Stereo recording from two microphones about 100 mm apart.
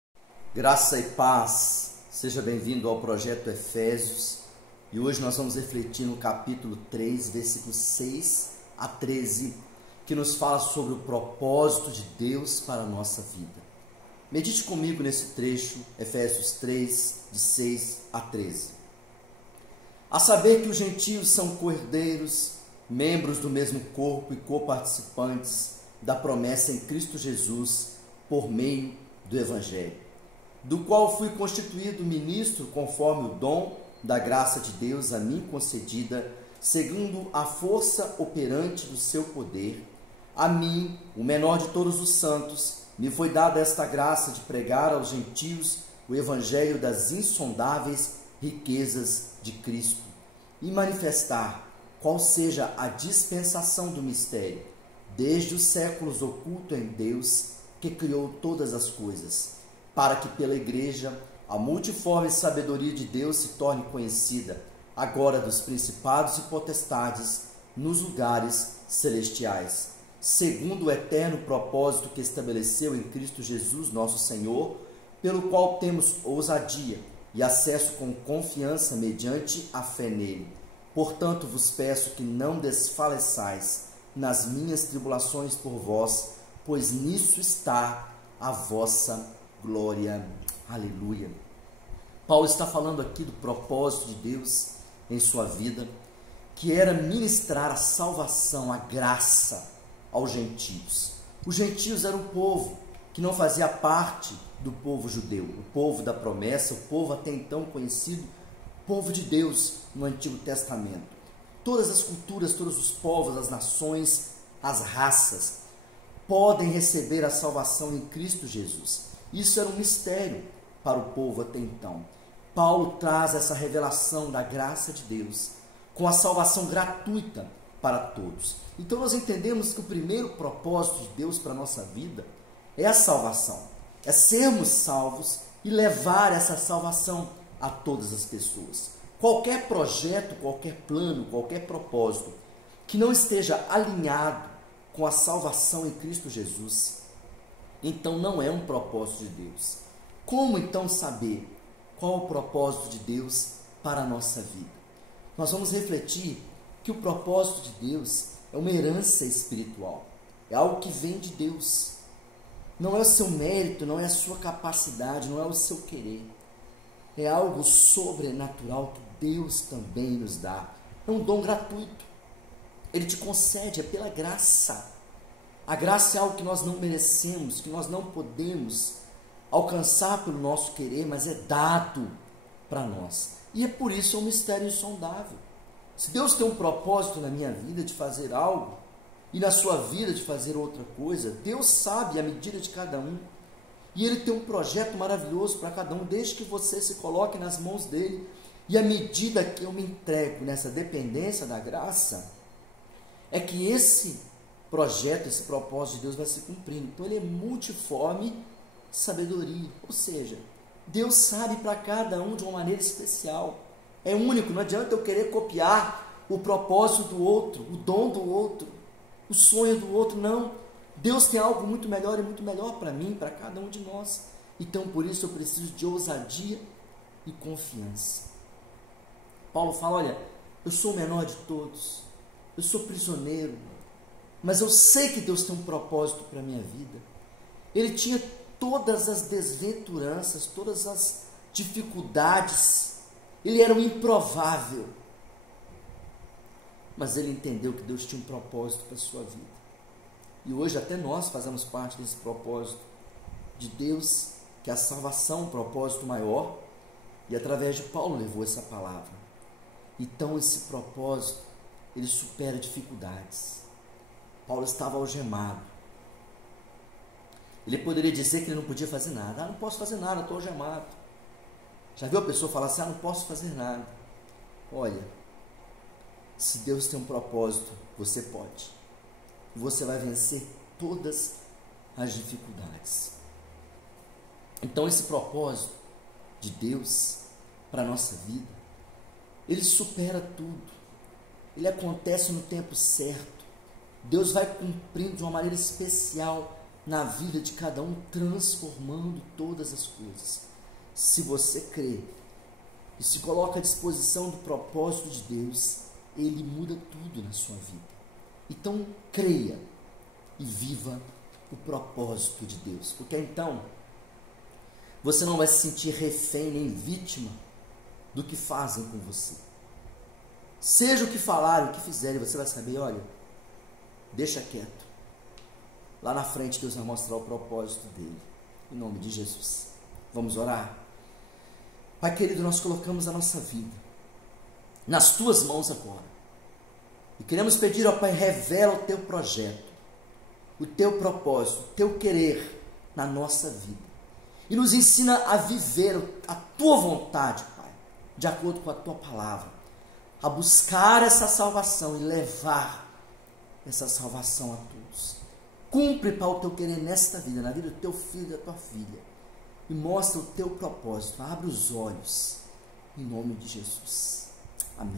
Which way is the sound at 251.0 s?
50° left (ahead or behind).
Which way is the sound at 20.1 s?
45° left (ahead or behind).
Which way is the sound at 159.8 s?
50° left (ahead or behind).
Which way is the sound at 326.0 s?
40° left (ahead or behind).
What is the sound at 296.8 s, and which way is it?
Speech, 45° left (ahead or behind).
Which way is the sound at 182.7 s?
45° left (ahead or behind).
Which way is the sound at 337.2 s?
40° left (ahead or behind).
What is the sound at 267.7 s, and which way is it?
Speech, 40° left (ahead or behind).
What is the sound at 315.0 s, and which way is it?
A man's voice, 45° left (ahead or behind).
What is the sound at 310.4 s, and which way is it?
Speech, 45° left (ahead or behind).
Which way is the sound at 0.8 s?
35° left (ahead or behind).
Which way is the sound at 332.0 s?
40° left (ahead or behind).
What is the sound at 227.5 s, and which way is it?
A man's voice, 50° left (ahead or behind).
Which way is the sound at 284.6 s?
45° left (ahead or behind).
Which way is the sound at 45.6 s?
40° left (ahead or behind).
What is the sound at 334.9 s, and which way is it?
Speech, 35° left (ahead or behind).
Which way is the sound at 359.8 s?
35° left (ahead or behind).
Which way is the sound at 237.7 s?
45° left (ahead or behind).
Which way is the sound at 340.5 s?
40° left (ahead or behind).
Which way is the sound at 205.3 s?
45° left (ahead or behind).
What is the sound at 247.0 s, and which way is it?
A woman's voice, 45° left (ahead or behind).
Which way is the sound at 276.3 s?
45° left (ahead or behind).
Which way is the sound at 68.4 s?
40° left (ahead or behind).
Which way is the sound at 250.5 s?
50° left (ahead or behind).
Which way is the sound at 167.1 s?
50° left (ahead or behind).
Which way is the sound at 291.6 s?
45° left (ahead or behind).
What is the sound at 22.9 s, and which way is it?
A man's voice, 45° left (ahead or behind).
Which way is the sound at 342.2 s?
40° left (ahead or behind).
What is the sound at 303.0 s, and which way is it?
Speech, 45° left (ahead or behind).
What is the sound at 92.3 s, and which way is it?
A man's voice, 40° left (ahead or behind).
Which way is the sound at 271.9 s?
45° left (ahead or behind).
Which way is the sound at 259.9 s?
45° left (ahead or behind).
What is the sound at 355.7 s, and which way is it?
Speech, 35° left (ahead or behind).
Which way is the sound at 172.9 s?
40° left (ahead or behind).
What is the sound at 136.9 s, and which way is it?
Speech, 45° left (ahead or behind).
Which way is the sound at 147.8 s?
45° left (ahead or behind).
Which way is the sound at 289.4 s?
45° left (ahead or behind).